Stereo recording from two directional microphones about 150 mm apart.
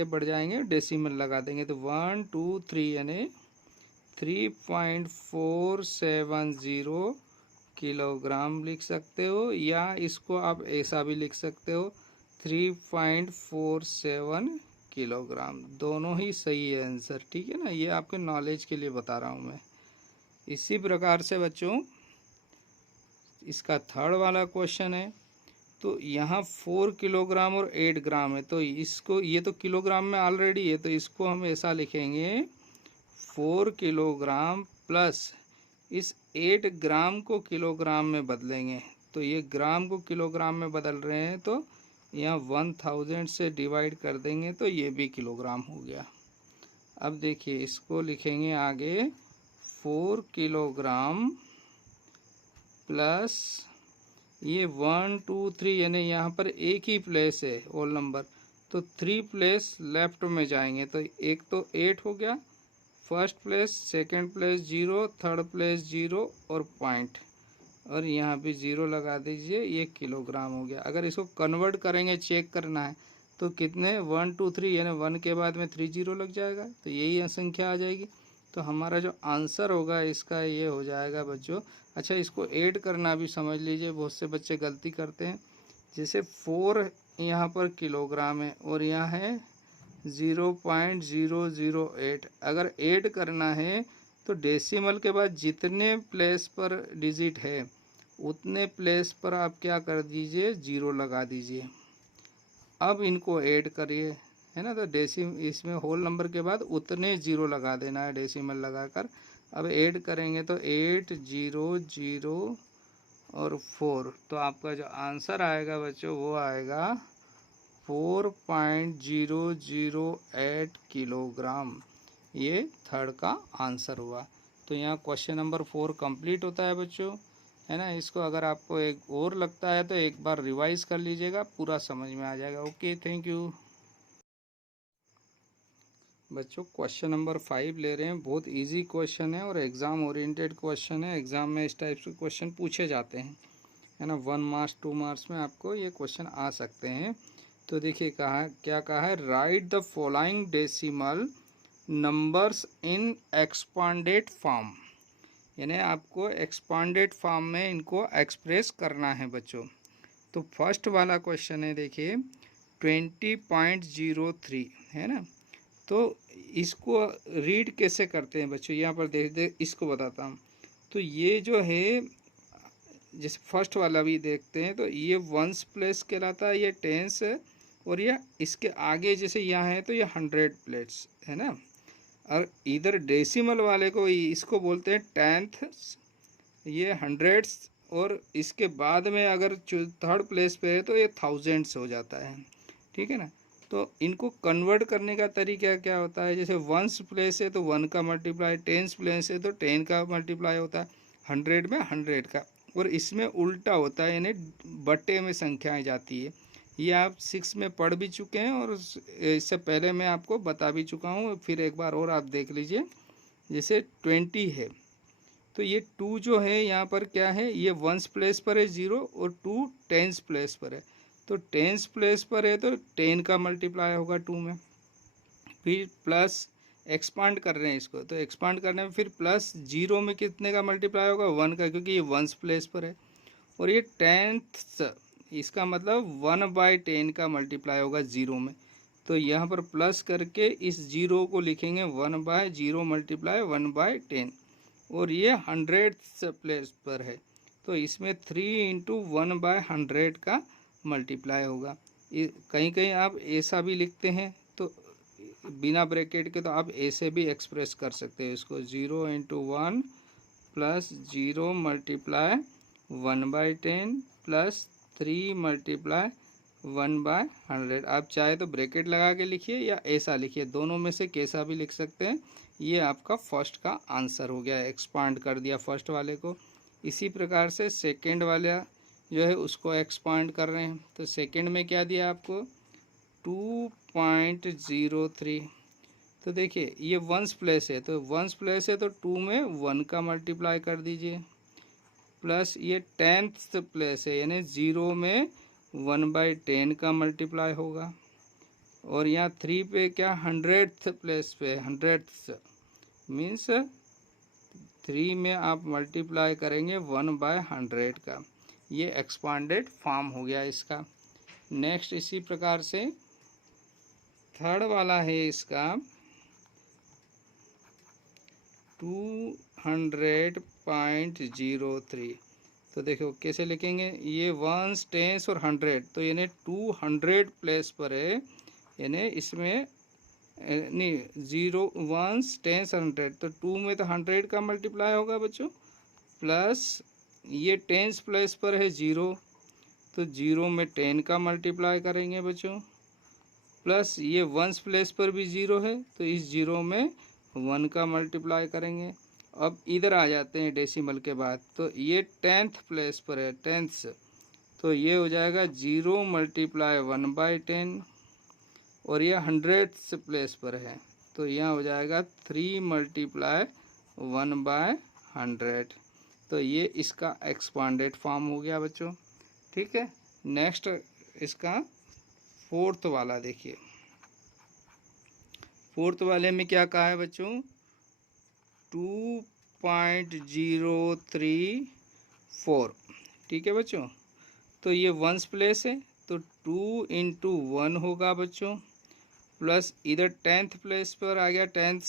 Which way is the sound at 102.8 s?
30° right (ahead or behind).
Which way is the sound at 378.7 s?
60° right (ahead or behind).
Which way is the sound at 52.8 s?
35° right (ahead or behind).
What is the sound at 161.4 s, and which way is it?
Speech, 70° right (ahead or behind).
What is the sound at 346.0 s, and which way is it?
Speech, 40° right (ahead or behind).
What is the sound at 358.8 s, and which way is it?
Speech, 35° right (ahead or behind).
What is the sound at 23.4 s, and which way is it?
Speech, 40° right (ahead or behind).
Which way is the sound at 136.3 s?
35° right (ahead or behind).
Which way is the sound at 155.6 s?
40° right (ahead or behind).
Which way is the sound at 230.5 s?
45° right (ahead or behind).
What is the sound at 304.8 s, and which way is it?
Speech, 35° right (ahead or behind).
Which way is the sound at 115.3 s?
5° right (ahead or behind).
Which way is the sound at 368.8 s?
20° right (ahead or behind).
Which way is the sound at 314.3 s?
45° right (ahead or behind).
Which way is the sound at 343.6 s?
40° right (ahead or behind).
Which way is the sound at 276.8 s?
40° right (ahead or behind).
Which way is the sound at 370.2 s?
40° right (ahead or behind).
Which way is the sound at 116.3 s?
25° right (ahead or behind).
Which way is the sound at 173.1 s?
45° right (ahead or behind).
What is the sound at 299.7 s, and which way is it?
Speech, 40° right (ahead or behind).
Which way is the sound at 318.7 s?
45° right (ahead or behind).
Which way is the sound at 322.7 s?
40° right (ahead or behind).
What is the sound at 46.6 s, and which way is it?
Speech, 35° right (ahead or behind).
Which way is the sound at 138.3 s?
35° right (ahead or behind).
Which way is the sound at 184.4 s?
50° right (ahead or behind).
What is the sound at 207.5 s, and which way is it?
Speech, 45° right (ahead or behind).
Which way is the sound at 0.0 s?
35° right (ahead or behind).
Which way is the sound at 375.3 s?
55° right (ahead or behind).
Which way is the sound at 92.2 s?
30° right (ahead or behind).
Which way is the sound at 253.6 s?
40° right (ahead or behind).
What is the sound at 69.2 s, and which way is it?
Speech, 35° right (ahead or behind).